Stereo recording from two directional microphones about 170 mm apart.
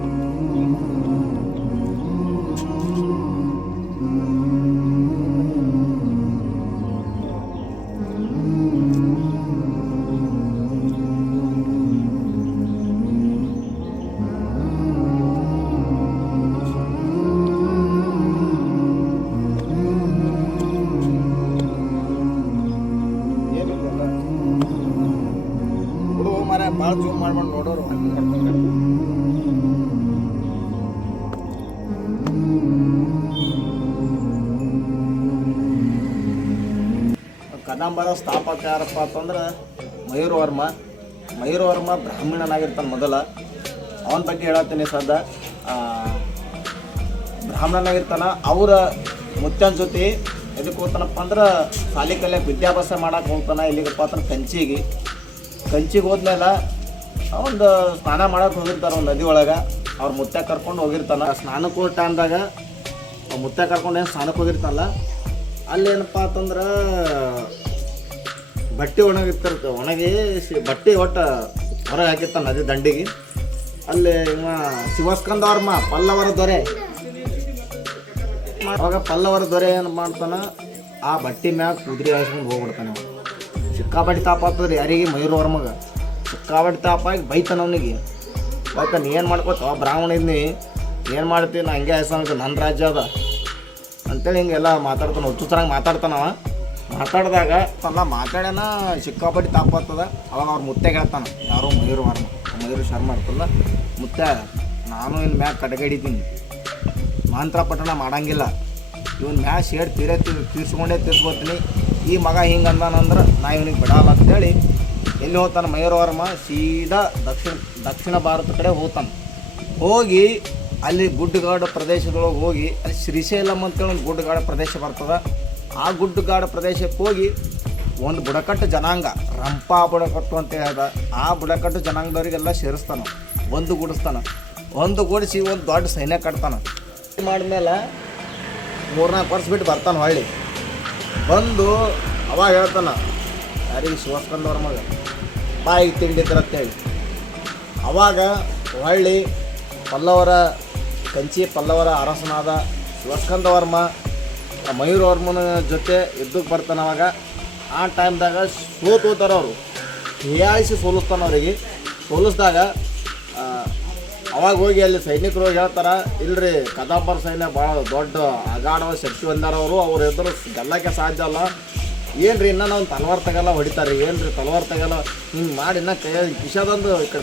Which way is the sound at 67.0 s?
Centre (ahead or behind).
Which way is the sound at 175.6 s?
25° left (ahead or behind).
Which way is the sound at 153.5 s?
20° left (ahead or behind).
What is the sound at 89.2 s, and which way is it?
Music, 5° left (ahead or behind).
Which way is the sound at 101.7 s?
Centre (ahead or behind).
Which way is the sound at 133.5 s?
15° left (ahead or behind).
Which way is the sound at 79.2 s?
15° left (ahead or behind).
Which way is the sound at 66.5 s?
20° left (ahead or behind).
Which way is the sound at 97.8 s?
20° left (ahead or behind).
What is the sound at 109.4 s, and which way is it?
Speech, 15° left (ahead or behind).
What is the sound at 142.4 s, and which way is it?
Speech, 20° left (ahead or behind).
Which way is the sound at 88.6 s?
Centre (ahead or behind).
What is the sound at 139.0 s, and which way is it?
Speech, 20° left (ahead or behind).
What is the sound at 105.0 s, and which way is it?
Speech, 15° left (ahead or behind).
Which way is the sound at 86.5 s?
5° left (ahead or behind).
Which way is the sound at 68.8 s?
15° left (ahead or behind).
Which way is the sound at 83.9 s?
15° left (ahead or behind).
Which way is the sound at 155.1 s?
25° left (ahead or behind).